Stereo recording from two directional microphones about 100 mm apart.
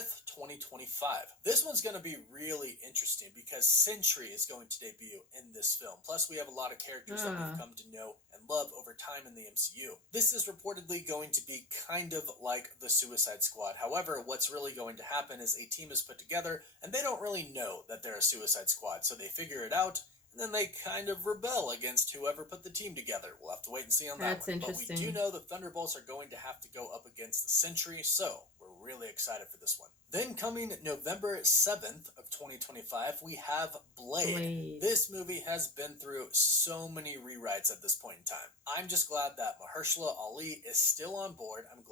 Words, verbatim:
fifth, twenty twenty-five. This one's going to be really interesting because Sentry is going to debut in this film. Plus, we have a lot of characters uh. that we've come to know and love over time in the M C U. This is reportedly going to be kind of like the Suicide Squad. However, what's really going to happen is a team is put together and they don't really know that they're a Suicide Squad, so they figure it out and then they kind of rebel against whoever put the team together. We'll have to wait and see on that That's one. Interesting. But we do know the Thunderbolts are going to have to go up against the Sentry, so we're really excited for this one. Then coming November seventh of twenty twenty-five, we have Blade. Blade. This movie has been through so many rewrites at this point in time. I'm just glad that Mahershala Ali is still on board. I'm glad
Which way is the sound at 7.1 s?
20° right (ahead or behind).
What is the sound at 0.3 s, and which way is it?
Speech, 25° right (ahead or behind).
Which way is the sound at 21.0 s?
25° right (ahead or behind).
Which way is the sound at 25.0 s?
25° right (ahead or behind).